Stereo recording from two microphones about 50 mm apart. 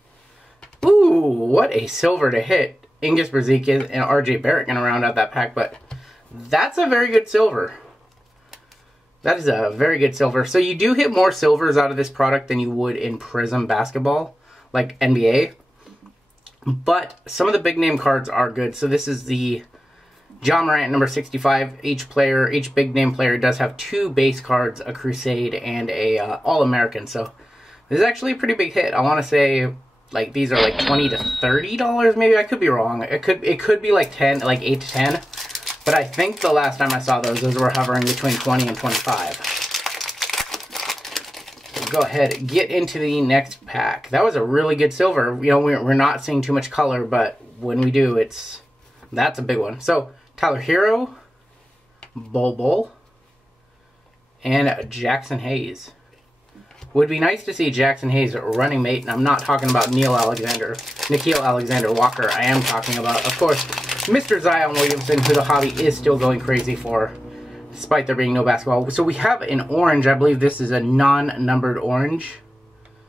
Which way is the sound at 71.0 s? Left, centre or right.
Centre.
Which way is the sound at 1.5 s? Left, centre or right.
Centre.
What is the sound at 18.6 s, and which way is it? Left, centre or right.
Speech, centre.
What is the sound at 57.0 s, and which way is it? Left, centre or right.
Speech, centre.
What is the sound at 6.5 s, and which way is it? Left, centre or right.
Speech, centre.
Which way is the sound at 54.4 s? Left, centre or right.
Centre.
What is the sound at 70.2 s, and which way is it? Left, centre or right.
Speech, right.